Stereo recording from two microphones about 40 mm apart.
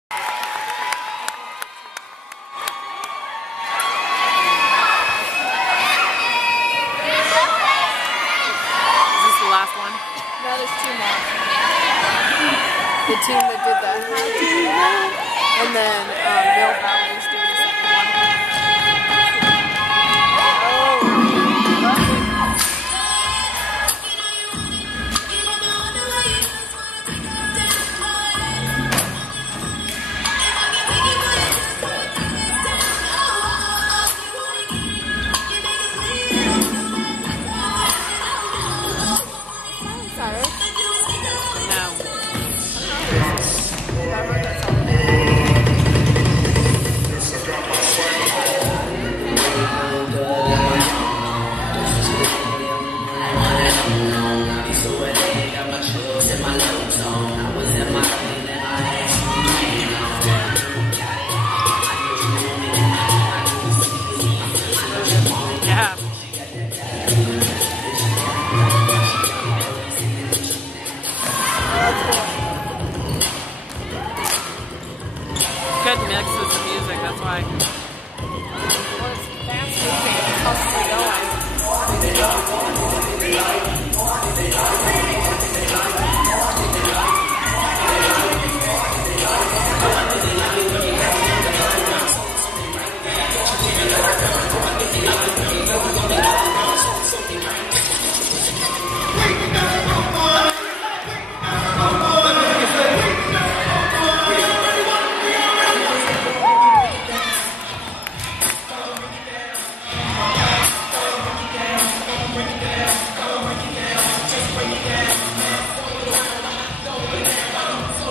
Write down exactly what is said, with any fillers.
No, there's two more. The team that did the How Do You Know, and then um, Bill Bowers doing the second one. Good mix of the music, that's why. Well, it's fast moving, it's constantly going.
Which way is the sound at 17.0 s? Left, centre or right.
Right.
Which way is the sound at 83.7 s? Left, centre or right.
Right.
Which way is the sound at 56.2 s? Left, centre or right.
Right.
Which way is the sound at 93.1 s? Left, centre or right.
Right.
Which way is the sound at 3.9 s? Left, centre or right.
Centre.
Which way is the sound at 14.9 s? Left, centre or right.
Centre.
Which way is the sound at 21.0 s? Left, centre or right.
Right.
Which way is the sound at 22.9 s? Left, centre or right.
Right.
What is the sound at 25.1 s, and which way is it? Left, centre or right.
Music, right.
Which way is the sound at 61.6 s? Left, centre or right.
Right.